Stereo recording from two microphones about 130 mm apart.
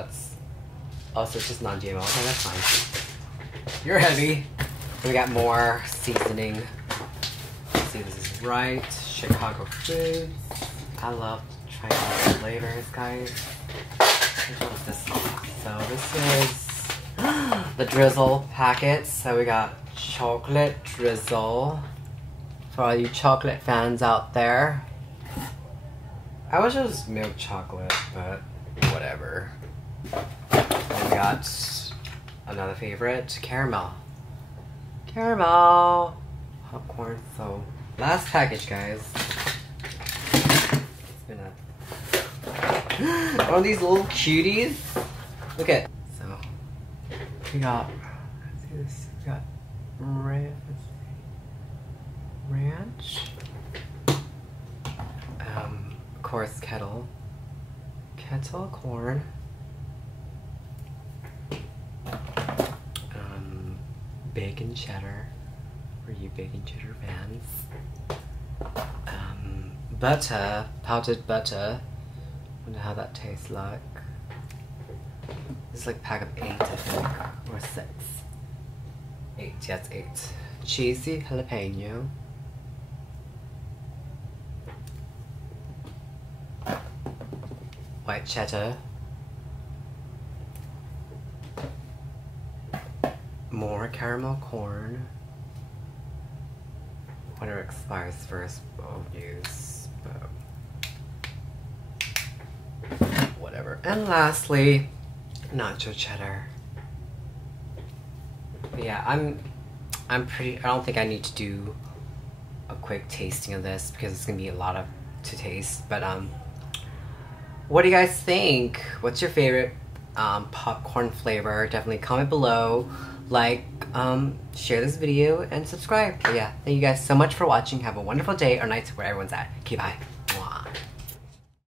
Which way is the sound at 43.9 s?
Centre (ahead or behind).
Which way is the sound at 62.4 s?
Centre (ahead or behind).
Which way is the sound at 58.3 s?
Centre (ahead or behind).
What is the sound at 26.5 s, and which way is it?
Speech, centre (ahead or behind).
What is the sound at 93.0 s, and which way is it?
Speech, 5° right (ahead or behind).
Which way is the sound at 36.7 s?
5° left (ahead or behind).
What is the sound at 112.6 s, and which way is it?
Speech, centre (ahead or behind).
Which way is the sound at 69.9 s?
Centre (ahead or behind).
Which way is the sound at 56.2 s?
Centre (ahead or behind).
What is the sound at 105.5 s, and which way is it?
Speech, centre (ahead or behind).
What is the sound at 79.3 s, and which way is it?
Speech, centre (ahead or behind).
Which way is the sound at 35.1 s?
Centre (ahead or behind).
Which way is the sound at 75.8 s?
Centre (ahead or behind).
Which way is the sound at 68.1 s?
Centre (ahead or behind).